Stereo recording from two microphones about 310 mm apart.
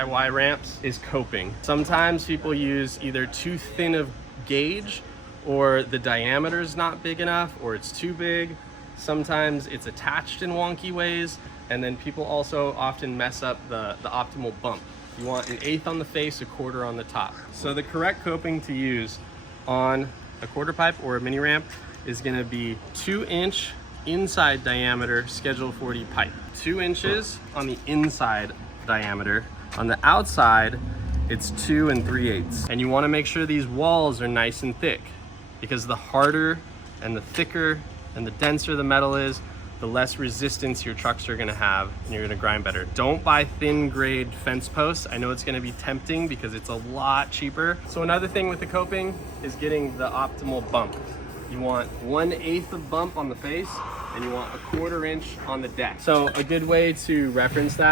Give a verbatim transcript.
D I Y ramps is coping. Sometimes people use either too thin of gauge, or the diameter is not big enough, or it's too big. Sometimes it's attached in wonky ways, and then people also often mess up the, the optimal bump. You want an eighth on the face, a quarter on the top. So the correct coping to use on a quarter pipe or a mini ramp is gonna be two inch inside diameter Schedule forty pipe. Two inches on the inside diameter. On the outside, it's two and three eighths. And you wanna make sure these walls are nice and thick, because the harder and the thicker and the denser the metal is, the less resistance your trucks are gonna have, and you're gonna grind better. Don't buy thin grade fence posts. I know it's gonna be tempting because it's a lot cheaper. So another thing with the coping is getting the optimal bump. You want one eighth of bump on the face, and you want a quarter inch on the deck. So a good way to reference that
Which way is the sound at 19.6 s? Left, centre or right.
Centre.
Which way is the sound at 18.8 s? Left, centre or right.
Left.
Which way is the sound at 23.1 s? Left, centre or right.
Centre.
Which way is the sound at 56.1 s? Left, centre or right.
Right.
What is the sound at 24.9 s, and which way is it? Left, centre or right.
Speech, centre.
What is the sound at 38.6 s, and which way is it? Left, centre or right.
Speech, centre.